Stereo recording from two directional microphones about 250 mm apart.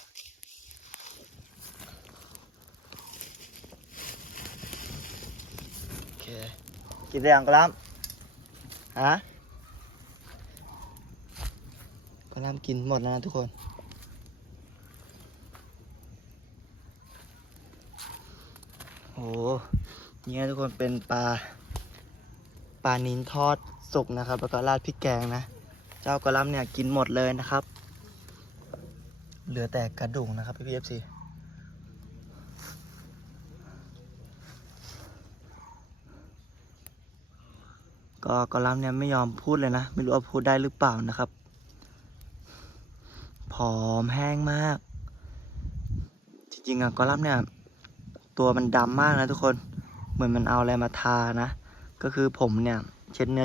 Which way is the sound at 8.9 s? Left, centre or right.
Centre.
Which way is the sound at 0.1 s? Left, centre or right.
Left.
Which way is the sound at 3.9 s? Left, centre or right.
Left.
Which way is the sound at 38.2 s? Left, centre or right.
Centre.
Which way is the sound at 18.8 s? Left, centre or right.
Centre.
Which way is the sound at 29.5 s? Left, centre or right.
Centre.